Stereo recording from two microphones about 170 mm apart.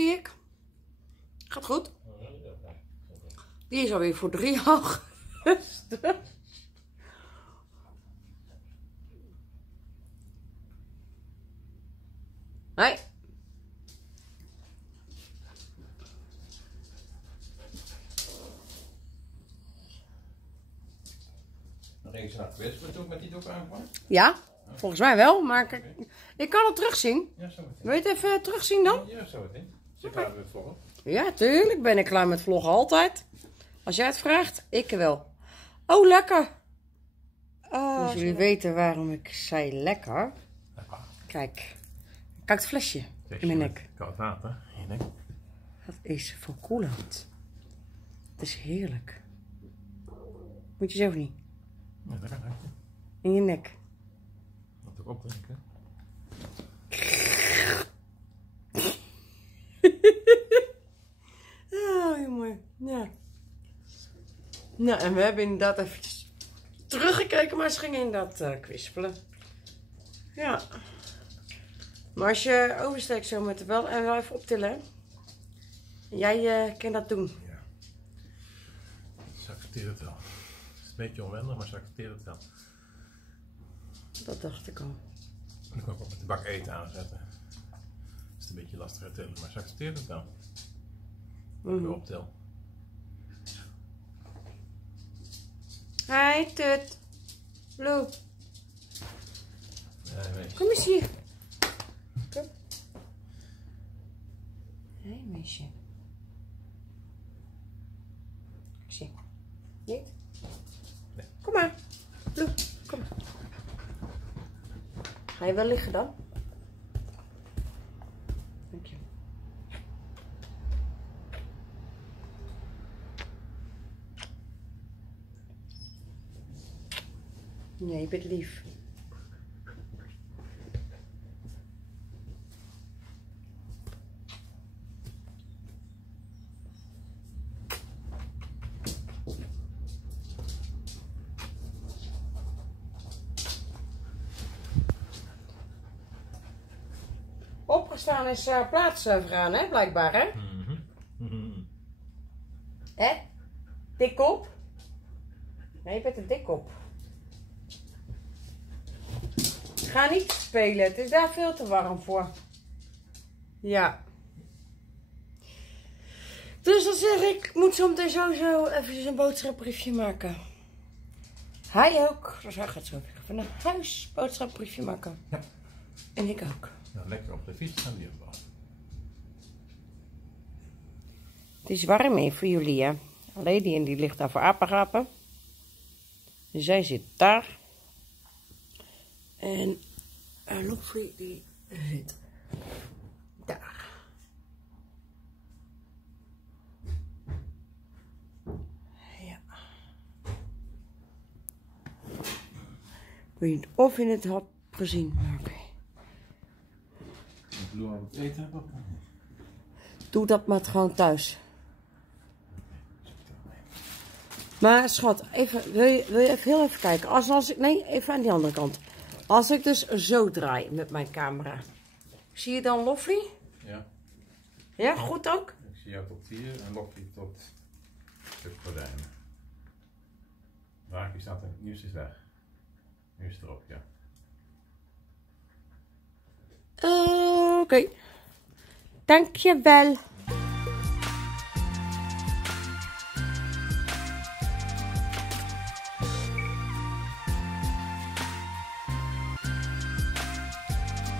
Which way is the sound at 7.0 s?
5° right (ahead or behind).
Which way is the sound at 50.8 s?
5° left (ahead or behind).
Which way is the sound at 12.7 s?
5° right (ahead or behind).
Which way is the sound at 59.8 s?
5° left (ahead or behind).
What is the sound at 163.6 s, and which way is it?
Speech, 10° left (ahead or behind).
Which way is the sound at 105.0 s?
15° left (ahead or behind).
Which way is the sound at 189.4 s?
30° right (ahead or behind).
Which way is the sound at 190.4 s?
50° right (ahead or behind).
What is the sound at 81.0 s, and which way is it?
Speech, 10° right (ahead or behind).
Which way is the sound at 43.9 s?
10° right (ahead or behind).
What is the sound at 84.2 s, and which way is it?
Speech, 10° left (ahead or behind).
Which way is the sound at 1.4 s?
Centre (ahead or behind).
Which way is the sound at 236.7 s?
30° right (ahead or behind).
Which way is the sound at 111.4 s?
15° left (ahead or behind).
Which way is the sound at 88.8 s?
5° right (ahead or behind).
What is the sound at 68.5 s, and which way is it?
Speech, centre (ahead or behind).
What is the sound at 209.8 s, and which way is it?
Speech, 20° right (ahead or behind).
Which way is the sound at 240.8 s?
Centre (ahead or behind).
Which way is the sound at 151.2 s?
15° left (ahead or behind).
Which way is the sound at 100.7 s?
15° left (ahead or behind).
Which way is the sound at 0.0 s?
Centre (ahead or behind).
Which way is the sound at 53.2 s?
10° left (ahead or behind).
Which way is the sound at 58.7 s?
10° left (ahead or behind).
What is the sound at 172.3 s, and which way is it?
Speech, centre (ahead or behind).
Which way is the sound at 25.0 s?
Centre (ahead or behind).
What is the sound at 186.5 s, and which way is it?
Speech, 10° right (ahead or behind).